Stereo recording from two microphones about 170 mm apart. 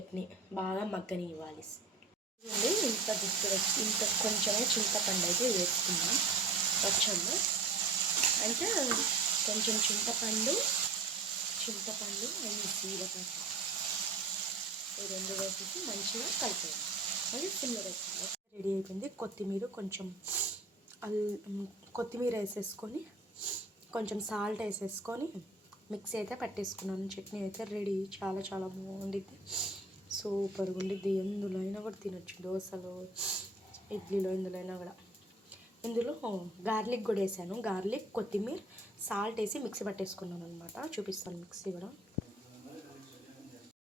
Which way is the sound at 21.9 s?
15° right (ahead or behind).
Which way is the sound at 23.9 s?
5° right (ahead or behind).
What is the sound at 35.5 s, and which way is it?
A woman's voice, 10° right (ahead or behind).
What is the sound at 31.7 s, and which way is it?
A woman's voice, centre (ahead or behind).